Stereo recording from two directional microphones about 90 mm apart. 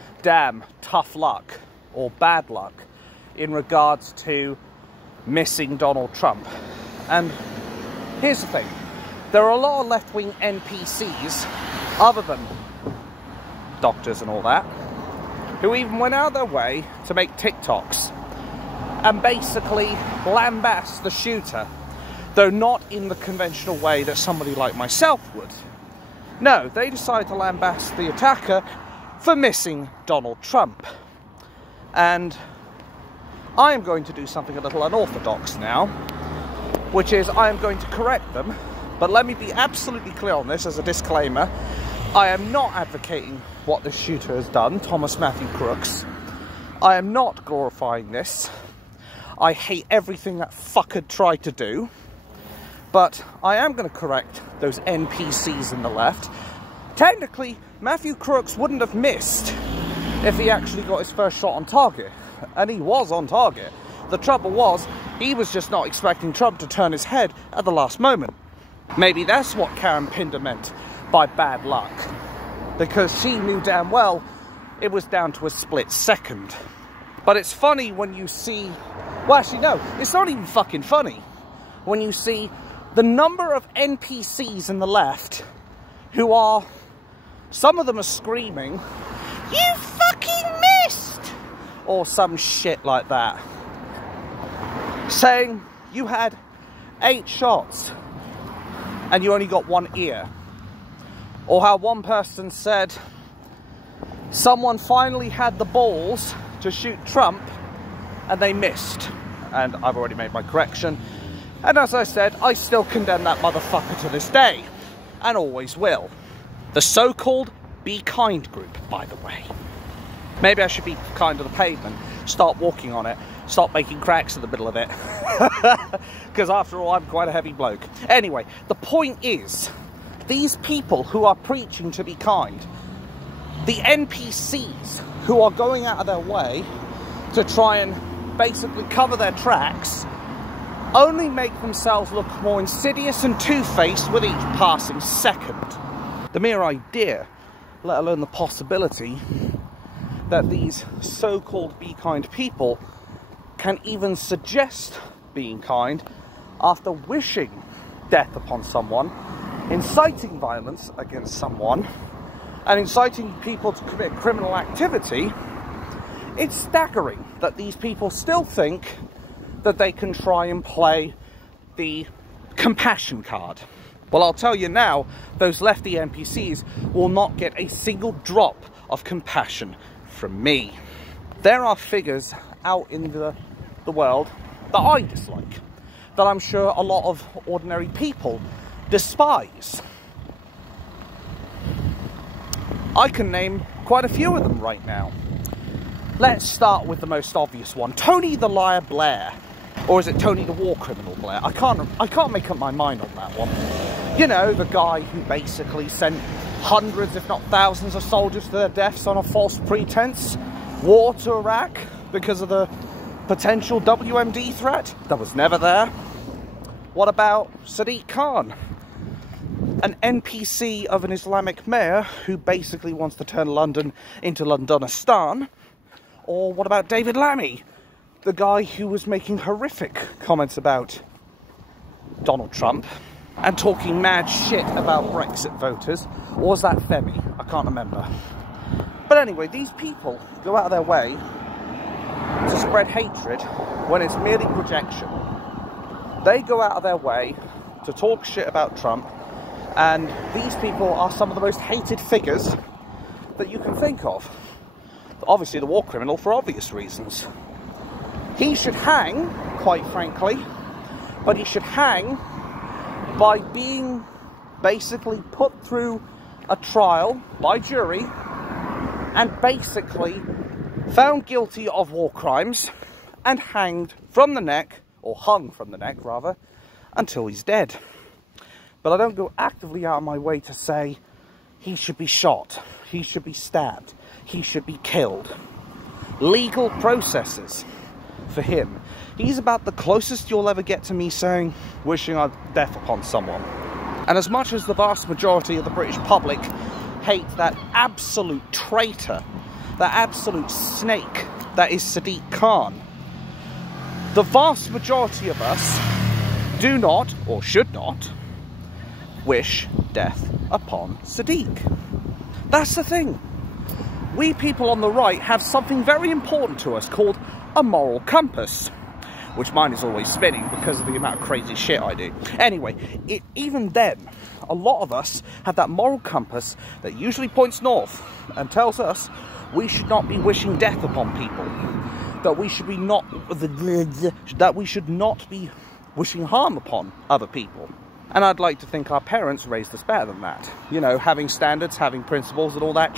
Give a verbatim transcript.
damn tough luck or bad luck in regards to missing Donald Trump. And here's the thing. There are a lot of left-wing N P Cs, other than doctors and all that, who even went out of their way to make TikToks and basically lambast the shooter, though not in the conventional way that somebody like myself would. No, they decided to lambast the attacker for missing Donald Trump. And I am going to do something a little unorthodox now, which is I am going to correct them. But let me be absolutely clear on this as a disclaimer. I am not advocating what the shooter has done, Thomas Matthew Crooks. I am not glorifying this. I hate everything that fucker tried to do. But I am going to correct those N P Cs in the left. Technically, Matthew Crooks wouldn't have missed if he actually got his first shot on target. And he was on target. The trouble was, he was just not expecting Trump to turn his head at the last moment. Maybe that's what Karen Pinder meant by bad luck. Because she knew damn well it was down to a split second. But it's funny when you see... Well, actually, no. It's not even fucking funny. When you see the number of N P Cs in the left who are... Some of them are screaming, "You fucking missed!" Or some shit like that. Saying you had eight shots and you only got one ear. Or how one person said someone finally had the balls to shoot Trump and they missed. And I've already made my correction. And as I said, I still condemn that motherfucker to this day. And always will. The so-called Be Kind group, by the way. Maybe I should be kind to the pavement. Start walking on it. Stop making cracks in the middle of it. Because after all, I'm quite a heavy bloke. Anyway, the point is, these people who are preaching to be kind, the N P Cs who are going out of their way to try and basically cover their tracks, only make themselves look more insidious and two-faced with each passing second. The mere idea, let alone the possibility, that these so-called Be Kind people can even suggest being kind after wishing death upon someone, inciting violence against someone, and inciting people to commit criminal activity, it's staggering that these people still think that they can try and play the compassion card. Well, I'll tell you now, those lefty N P Cs will not get a single drop of compassion from me. There are figures out in the, the world that I dislike, that I'm sure a lot of ordinary people despise. I can name quite a few of them right now. Let's start with the most obvious one, Tony the Liar Blair. Or is it Tony the War Criminal Blair? I can't, I can't make up my mind on that one. You know, the guy who basically sent hundreds, if not thousands, of soldiers to their deaths on a false pretense. War to Iraq because of the potential W M D threat that was never there. What about Sadiq Khan? An N P C of an Islamic mayor who basically wants to turn London into Londonistan. Or what about David Lammy? The guy who was making horrific comments about Donald Trump and talking mad shit about Brexit voters. Or was that Femi? I can't remember. But anyway, these people go out of their way to spread hatred when it's merely projection. They go out of their way to talk shit about Trump, and these people are some of the most hated figures that you can think of. Obviously the war criminal for obvious reasons. He should hang, quite frankly, but he should hang by being basically put through a trial by jury and basically found guilty of war crimes and hanged from the neck, or hung from the neck rather, until he's dead. But I don't go actively out of my way to say he should be shot, he should be stabbed, he should be killed. Legal processes for him. He's about the closest you'll ever get to me saying, wishing death upon someone. And as much as the vast majority of the British public hate that absolute traitor, that absolute snake that is Sadiq Khan, the vast majority of us do not, or should not, wish death upon Sadiq. That's the thing. We people on the right have something very important to us called a moral compass, which mine is always spinning because of the amount of crazy shit I do. Anyway, it, even then, a lot of us have that moral compass that usually points north and tells us we should not be wishing death upon people, that we should be not that we should not be wishing harm upon other people. And I'd like to think our parents raised us better than that. You know, having standards, having principles and all that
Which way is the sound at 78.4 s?
45° left (ahead or behind).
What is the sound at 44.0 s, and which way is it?
Speech, 15° left (ahead or behind).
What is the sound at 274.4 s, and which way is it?
Speech, 10° left (ahead or behind).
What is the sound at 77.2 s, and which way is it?
Speech, 5° right (ahead or behind).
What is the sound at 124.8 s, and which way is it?
Speech, 25° left (ahead or behind).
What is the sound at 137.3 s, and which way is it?
Speech, 40° left (ahead or behind).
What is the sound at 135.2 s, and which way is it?
Speech, 30° left (ahead or behind).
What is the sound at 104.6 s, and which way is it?
Speech, 35° left (ahead or behind).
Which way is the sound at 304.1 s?
15° left (ahead or behind).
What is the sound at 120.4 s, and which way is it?
Speech, 5° left (ahead or behind).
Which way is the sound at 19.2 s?
15° left (ahead or behind).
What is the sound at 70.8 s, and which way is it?
Speech, 25° left (ahead or behind).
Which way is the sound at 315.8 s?
15° left (ahead or behind).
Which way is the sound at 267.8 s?
30° left (ahead or behind).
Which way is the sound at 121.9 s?
Centre (ahead or behind).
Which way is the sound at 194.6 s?
35° left (ahead or behind).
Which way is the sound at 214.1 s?
10° left (ahead or behind).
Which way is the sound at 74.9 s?
15° left (ahead or behind).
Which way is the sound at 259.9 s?
15° left (ahead or behind).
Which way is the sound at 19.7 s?
30° left (ahead or behind).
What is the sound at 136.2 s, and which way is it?
Speech, 55° left (ahead or behind).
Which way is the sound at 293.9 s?
5° left (ahead or behind).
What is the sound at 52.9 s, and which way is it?
Speech, 10° left (ahead or behind).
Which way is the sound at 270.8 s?
Centre (ahead or behind).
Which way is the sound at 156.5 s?
30° left (ahead or behind).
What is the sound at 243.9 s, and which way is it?
Speech, 20° left (ahead or behind).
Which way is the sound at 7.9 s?
5° left (ahead or behind).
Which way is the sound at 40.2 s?
25° left (ahead or behind).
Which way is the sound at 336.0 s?
20° left (ahead or behind).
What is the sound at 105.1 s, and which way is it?
Speech, 15° left (ahead or behind).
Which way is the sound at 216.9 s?
5° left (ahead or behind).